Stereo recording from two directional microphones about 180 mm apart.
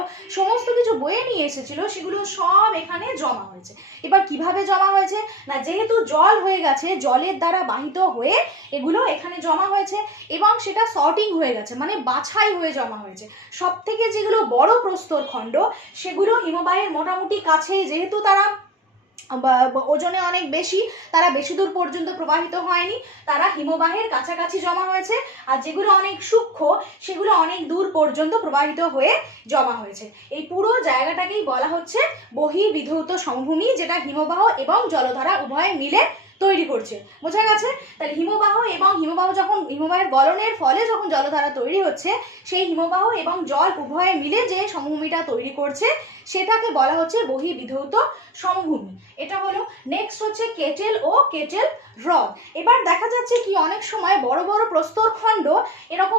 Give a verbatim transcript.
সমস্ত কিছু বয়ে নিয়ে এসেছিল সেগুলো সব এখানে জমা হয়েছে। এবার কিভাবে জমা হয়েছে না, যেহেতু জল হয়ে গেছে, জলের দ্বারা বাহিত হয়ে এগুলো এখানে জমা হয়েছে এবং সেটা সর্টিং হয়ে গেছে, মানে বাছাই হয়ে জমা হয়েছে। সব থেকে যেগুলো বড় প্রস্তর খণ্ড সেগুলো হিমবাহের মোটামুটি কাছেই, যেহেতু তারা ওজনে অনেক বেশি, তারা বেশি দূর পর্যন্ত প্রবাহিত হয়নি, তারা হিমবাহের কাছাকাছি জমা হয়েছে। আর যেগুলো অনেক সূক্ষ্ম সেগুলো অনেক দূর পর্যন্ত প্রবাহিত হয়ে জমা হয়েছে। এই পুরো জায়গাটাকেই বলা হচ্ছে বহির্বিধৌত সমভূমি, যেটা হিমবাহ এবং জলধারা উভয় মিলে তৈরি করছে। বোঝা গেছে? তাহলে হিমবাহ এবং হিমবাহ যখন হিমবাহের গলনের ফলে যখন জলধারা তৈরি হচ্ছে, সেই হিমবাহ এবং জল উভয়ে মিলে যে সমভূমিটা তৈরি করছে সেটাকে বলা হচ্ছে বহির্বিধৌত সমভূমি। এটা হলো। নেক্সট হচ্ছে কেটেল ও কেটেল হ্রদ। এবার দেখা যাচ্ছে কি অনেক সময় বড় বড় প্রস্তরখণ্ড এরকম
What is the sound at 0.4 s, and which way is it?
A woman's voice, 25° right (ahead or behind).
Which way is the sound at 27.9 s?
15° right (ahead or behind).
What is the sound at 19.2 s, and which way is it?
A woman's voice, 20° right (ahead or behind).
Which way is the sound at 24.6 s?
15° right (ahead or behind).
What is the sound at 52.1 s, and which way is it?
A woman's voice, 15° right (ahead or behind).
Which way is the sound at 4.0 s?
20° right (ahead or behind).